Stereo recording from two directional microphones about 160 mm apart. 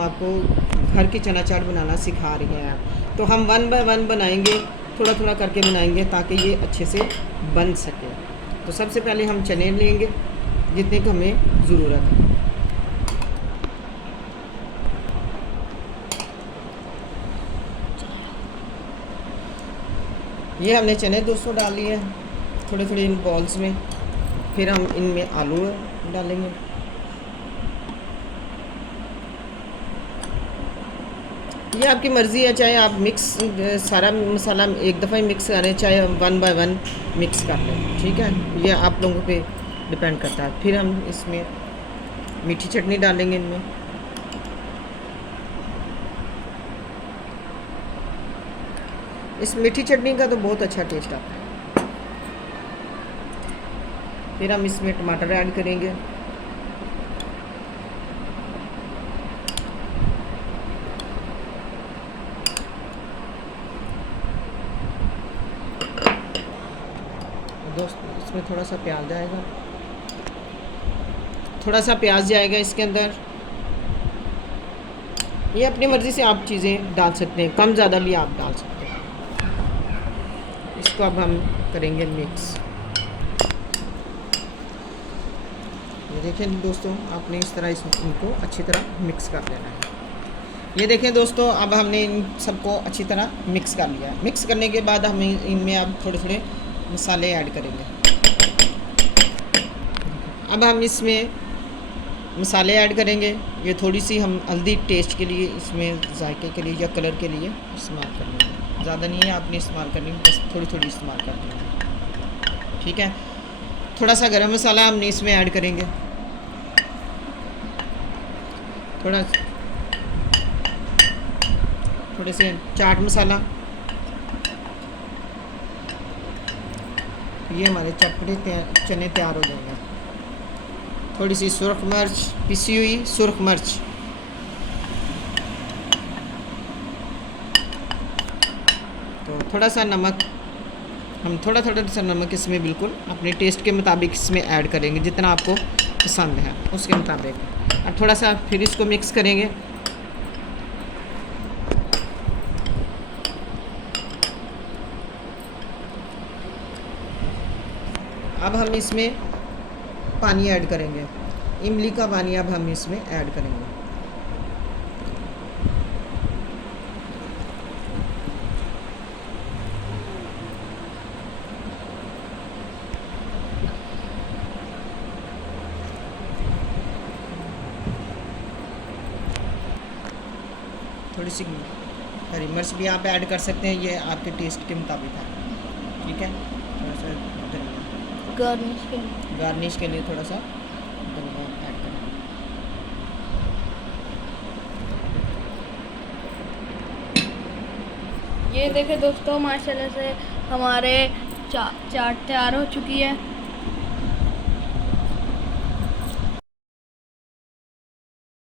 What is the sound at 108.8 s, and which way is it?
A woman's voice, 65° left (ahead or behind).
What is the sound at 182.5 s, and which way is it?
Speech, 90° left.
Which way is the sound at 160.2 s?
70° left (ahead or behind).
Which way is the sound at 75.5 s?
60° left (ahead or behind).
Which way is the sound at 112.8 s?
65° left (ahead or behind).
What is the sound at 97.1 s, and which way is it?
A woman's voice, 60° left (ahead or behind).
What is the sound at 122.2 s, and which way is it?
Speech, 60° left (ahead or behind).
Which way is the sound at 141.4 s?
90° left.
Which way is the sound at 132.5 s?
70° left (ahead or behind).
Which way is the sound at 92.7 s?
70° left (ahead or behind).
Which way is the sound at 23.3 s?
70° left (ahead or behind).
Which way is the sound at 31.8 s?
60° left (ahead or behind).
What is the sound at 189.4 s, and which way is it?
Speech, 90° left.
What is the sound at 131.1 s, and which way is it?
Speech, 50° left (ahead or behind).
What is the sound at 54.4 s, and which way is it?
Speech, 55° left (ahead or behind).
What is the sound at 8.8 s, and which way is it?
Speech, 65° left (ahead or behind).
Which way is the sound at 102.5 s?
65° left (ahead or behind).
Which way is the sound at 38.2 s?
75° left (ahead or behind).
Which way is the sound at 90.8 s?
90° left.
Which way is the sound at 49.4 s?
75° left (ahead or behind).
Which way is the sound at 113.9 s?
75° left (ahead or behind).